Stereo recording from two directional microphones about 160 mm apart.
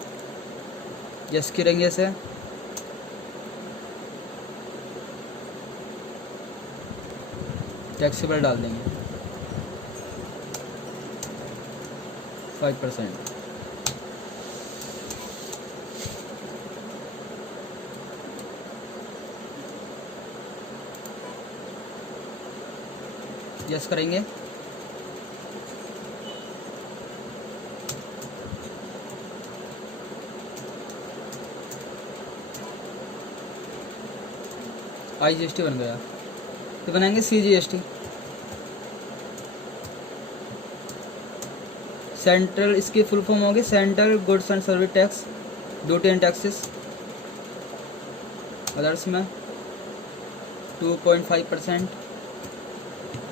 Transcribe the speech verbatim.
Just kidding guys. Tax पर डाल देंगे फाइव परसेंट। यस करेंगे। आई जी एस टी बन गया तो बनाएंगे सी जी एस टी, सेंट्रल, इसकी फुल फॉर्म होगी central goods and service tax, duty and taxes. Others में टू पॉइंट फाइव परसेंट,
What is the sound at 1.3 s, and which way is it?
Speech, 90° left.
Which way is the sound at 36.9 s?
90° left.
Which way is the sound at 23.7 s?
90° left.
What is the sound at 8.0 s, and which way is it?
Speech, 90° left.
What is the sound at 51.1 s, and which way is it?
Speech, 90° left.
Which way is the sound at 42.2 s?
90° left.